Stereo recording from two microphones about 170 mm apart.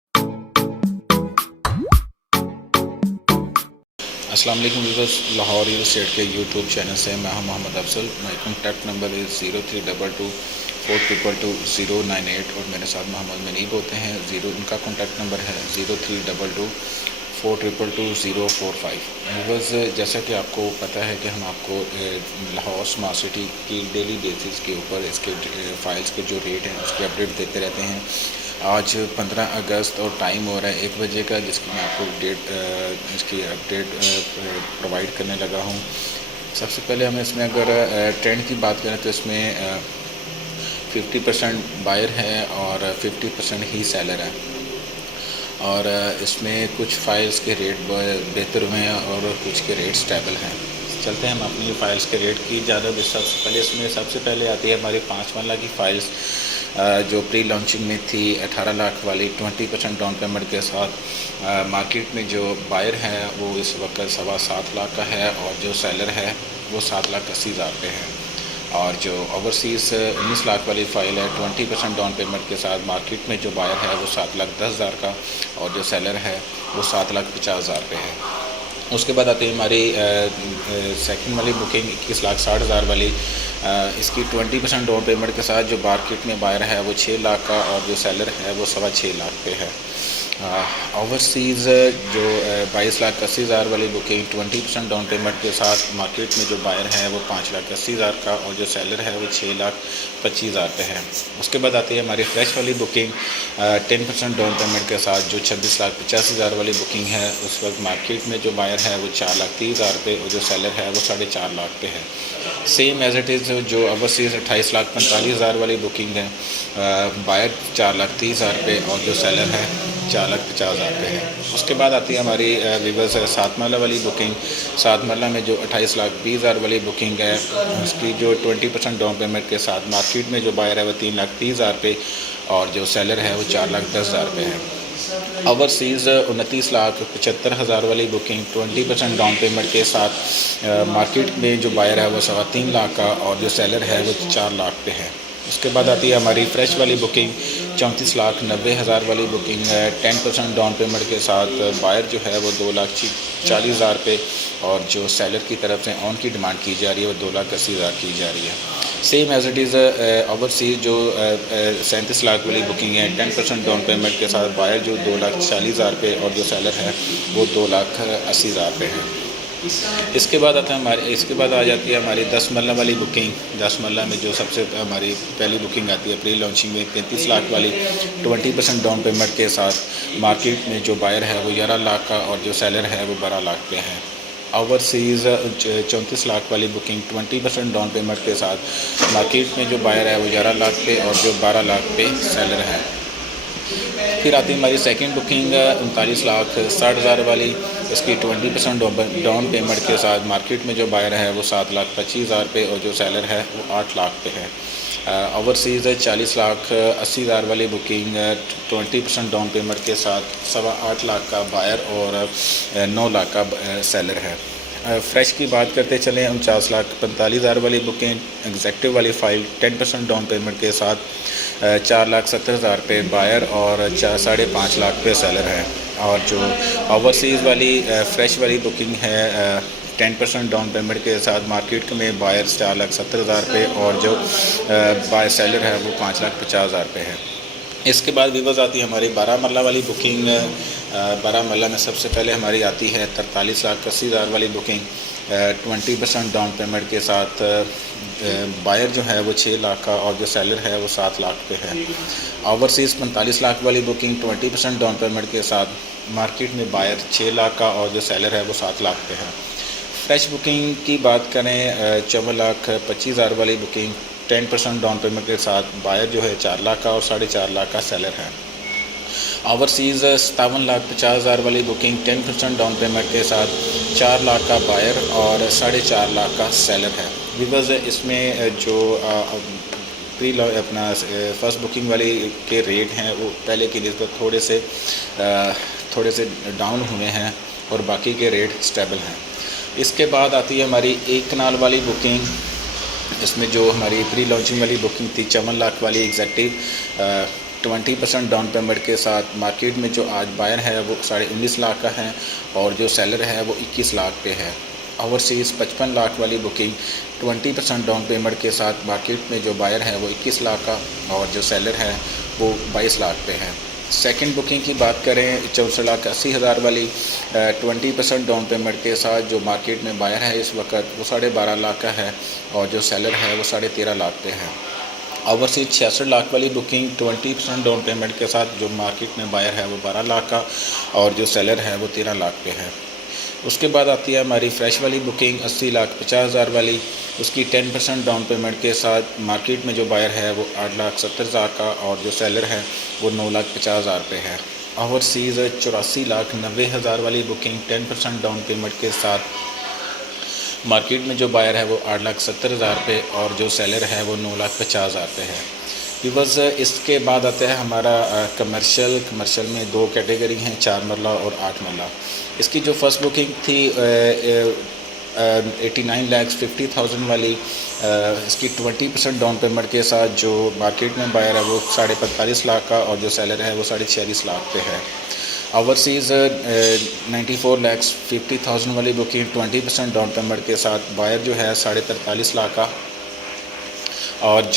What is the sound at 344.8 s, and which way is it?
Speech, 20° right (ahead or behind).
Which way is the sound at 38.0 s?
25° right (ahead or behind).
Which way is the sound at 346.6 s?
25° right (ahead or behind).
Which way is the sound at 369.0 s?
20° right (ahead or behind).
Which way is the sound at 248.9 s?
20° right (ahead or behind).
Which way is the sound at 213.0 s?
20° right (ahead or behind).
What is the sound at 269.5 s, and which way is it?
Speech, 25° right (ahead or behind).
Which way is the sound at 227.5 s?
10° left (ahead or behind).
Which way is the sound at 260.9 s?
25° right (ahead or behind).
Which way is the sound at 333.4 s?
25° right (ahead or behind).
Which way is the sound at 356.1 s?
25° right (ahead or behind).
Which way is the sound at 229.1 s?
20° right (ahead or behind).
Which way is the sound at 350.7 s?
25° right (ahead or behind).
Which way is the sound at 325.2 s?
25° right (ahead or behind).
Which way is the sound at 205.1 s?
25° right (ahead or behind).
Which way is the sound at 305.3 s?
25° right (ahead or behind).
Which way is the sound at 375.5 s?
25° right (ahead or behind).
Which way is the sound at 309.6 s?
25° right (ahead or behind).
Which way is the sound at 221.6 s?
20° right (ahead or behind).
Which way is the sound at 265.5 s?
20° right (ahead or behind).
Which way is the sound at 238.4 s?
30° right (ahead or behind).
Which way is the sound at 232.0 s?
20° right (ahead or behind).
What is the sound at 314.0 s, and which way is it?
Speech, 25° right (ahead or behind).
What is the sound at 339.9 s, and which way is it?
Speech, 25° right (ahead or behind).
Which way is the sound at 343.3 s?
25° right (ahead or behind).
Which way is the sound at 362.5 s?
25° right (ahead or behind).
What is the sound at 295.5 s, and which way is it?
Speech, 25° right (ahead or behind).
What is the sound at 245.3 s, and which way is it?
Speech, 25° right (ahead or behind).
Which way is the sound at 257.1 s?
20° right (ahead or behind).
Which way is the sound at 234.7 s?
20° right (ahead or behind).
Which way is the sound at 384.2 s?
25° right (ahead or behind).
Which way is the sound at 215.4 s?
15° right (ahead or behind).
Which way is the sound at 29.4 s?
25° right (ahead or behind).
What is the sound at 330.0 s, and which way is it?
Speech, 20° right (ahead or behind).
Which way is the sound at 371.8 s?
20° right (ahead or behind).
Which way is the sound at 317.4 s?
25° right (ahead or behind).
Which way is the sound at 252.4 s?
25° right (ahead or behind).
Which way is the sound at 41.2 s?
25° right (ahead or behind).